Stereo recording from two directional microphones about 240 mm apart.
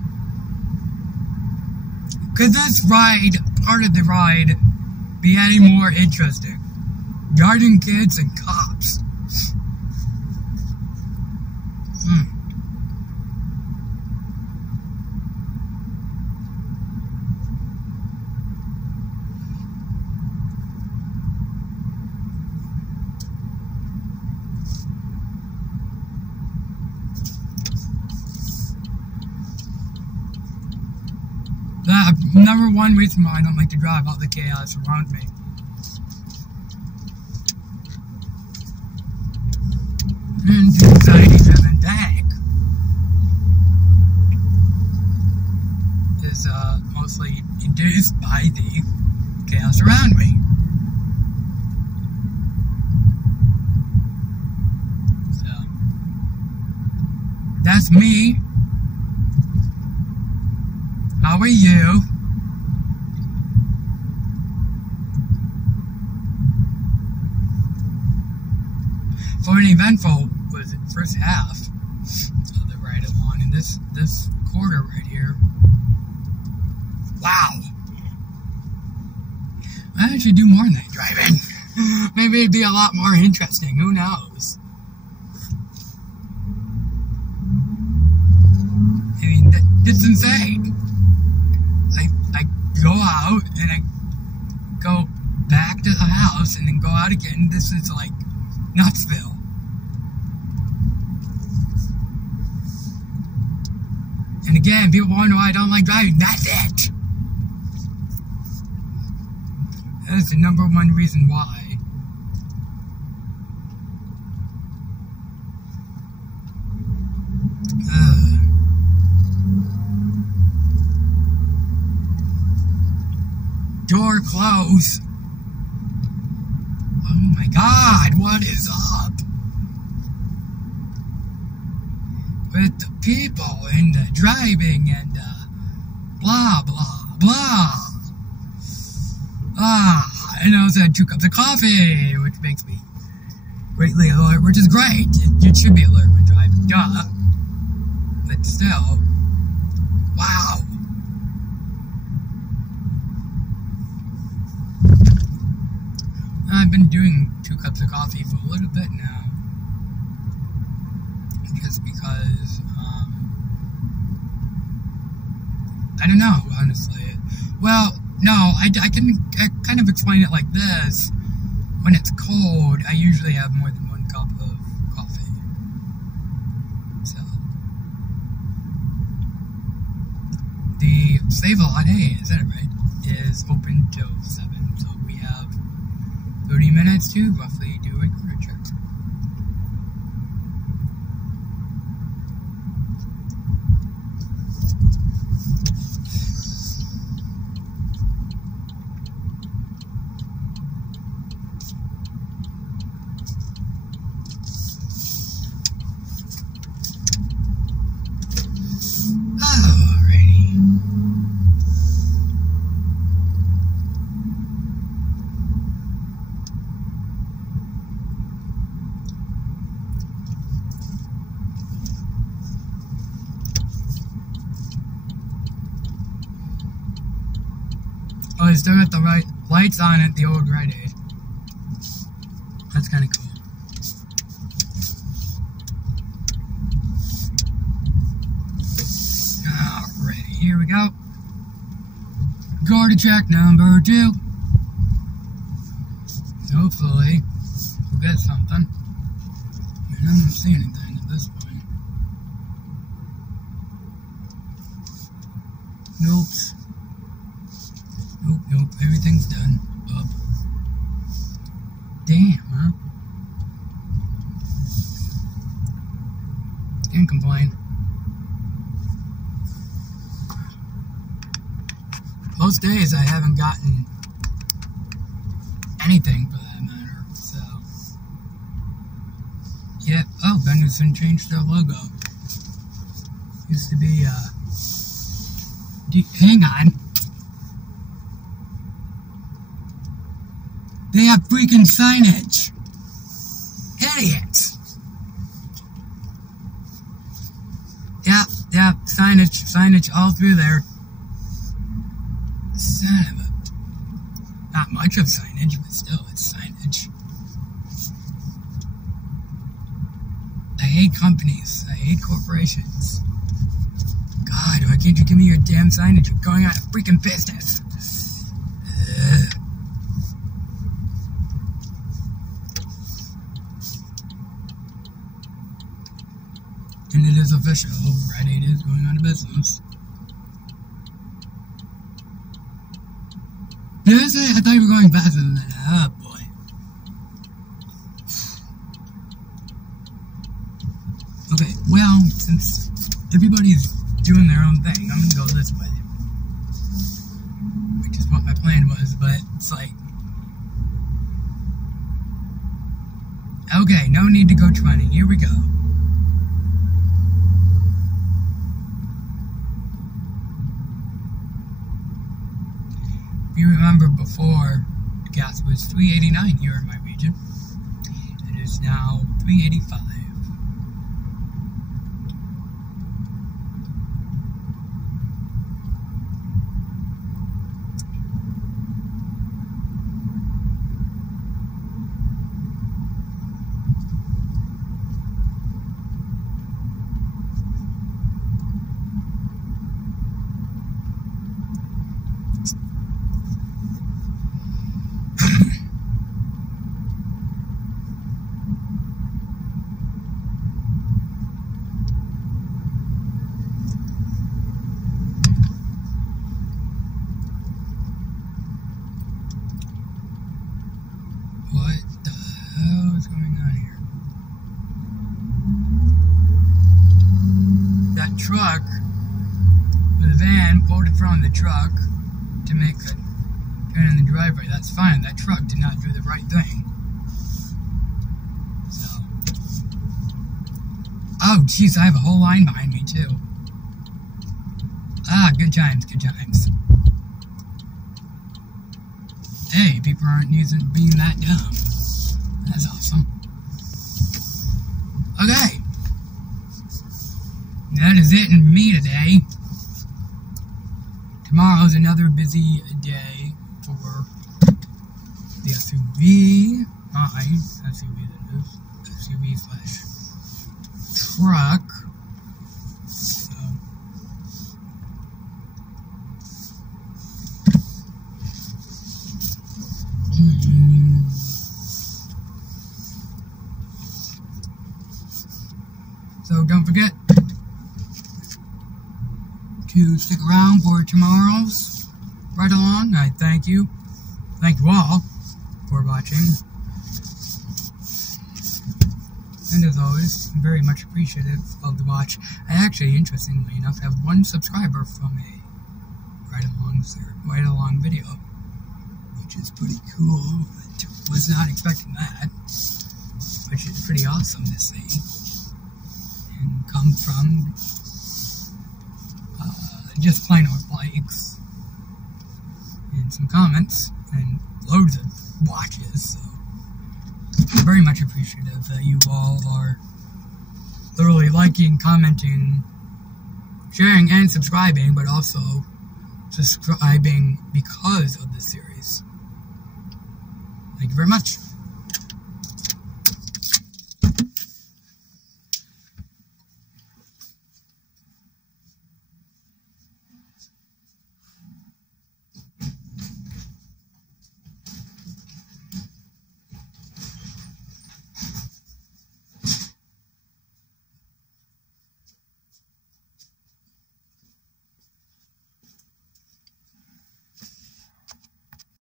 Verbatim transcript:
Could this ride, part of the ride, be any more interesting? Garden kids and cops. Hmm. That number one reason why I don't like to drive all the chaos around me. And anxiety-driven bag is uh, mostly induced by the chaos around me. So that's me. How are you? For an eventful was it first half of the ride along in this this quarter right here. Wow. I actually do more night driving. Maybe it'd be a lot more interesting, who knows? I mean, it's insane. I I go out and I go back to the house and then go out again. This is like Nutsville. And again, people wonder why I don't like driving. That's it! That's the number one reason why. Uh. Door closed. Oh my God, what is up with the people and the driving and uh, blah, blah, blah. Ah, and I also had two cups of coffee, which makes me greatly alert, which is great. It, it should be alert when driving, duh. But still, wow. I've been doing two cups of coffee for a little bit now. Just because, um, I don't know, honestly. Well, no, I, I can I kind of explain it like this. When it's cold, I usually have more than one cup of coffee. So, the Save-A-Latte, is that right, is open till seven, so we have thirty minutes to roughly do a career check. Oh, they still got the right lights on at the old Rite Aid. That's kind of cool. Alrighty, here we go. Go to check number two. Hopefully, we'll get something. I don't see anything at this point. Nope. Nope, nope, everything's done. Up. Damn, huh? Can't complain. Most days I haven't gotten anything for that matter, so. Yeah, oh, Benderson changed their logo. Used to be, uh, D hang on. They have freaking signage. Idiots. Yep, yep, signage, signage all through there. Son of a... Not much of signage, but still, it's signage. I hate companies. I hate corporations. God, why can't you give me your damn signage? I'm going out of freaking business. Ugh. And it is official. Rite Aid is going out of business. Yes, I thought you were going faster than that. Oh, boy. Okay, well, since everybody's doing their own thing, I'm gonna go this way. Which is what my plan was, but it's like... Okay, no need to go twenty. Here we go. If you remember before, gas was three eighty-nine here in my region. It is now three eighty-five. Truck, the van pulled in front of the truck to make a turn in the driveway. That's fine. That truck did not do the right thing. So, oh, jeez, I have a whole line behind me too. Ah, good times, good times. Hey, people aren't using being that dumb. That's awesome. Okay. That is it in me today. Tomorrow's another busy day for the S U V. My S U V, that is. S U V slash truck. So. Mm-hmm. So don't forget to stick around for tomorrow's Ride Along. I thank you. Thank you all for watching. And as always, I'm very much appreciative of the watch. I actually, interestingly enough, have one subscriber from a Ride Along, Ride Along video, which is pretty cool. I was not expecting that, which is pretty awesome to see. And come from just plain old likes and some comments and loads of watches, so I'm very much appreciative that you all are thoroughly liking, commenting, sharing, and subscribing, but also subscribing because of this series. Thank you very much.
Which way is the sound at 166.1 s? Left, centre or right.
Centre.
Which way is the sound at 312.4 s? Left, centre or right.
Centre.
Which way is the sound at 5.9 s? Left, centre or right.
Centre.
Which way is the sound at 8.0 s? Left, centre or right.
Centre.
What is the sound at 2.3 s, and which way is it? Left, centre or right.
A man's voice, centre.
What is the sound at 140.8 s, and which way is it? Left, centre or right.
Speech, centre.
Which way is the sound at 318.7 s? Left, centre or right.
Centre.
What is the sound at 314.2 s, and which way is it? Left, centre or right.
Speech, centre.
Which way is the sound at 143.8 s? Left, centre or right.
Centre.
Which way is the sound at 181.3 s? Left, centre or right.
Centre.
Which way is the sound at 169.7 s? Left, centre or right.
Centre.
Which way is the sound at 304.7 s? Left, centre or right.
Centre.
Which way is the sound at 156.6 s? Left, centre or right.
Centre.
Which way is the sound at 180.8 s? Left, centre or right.
Centre.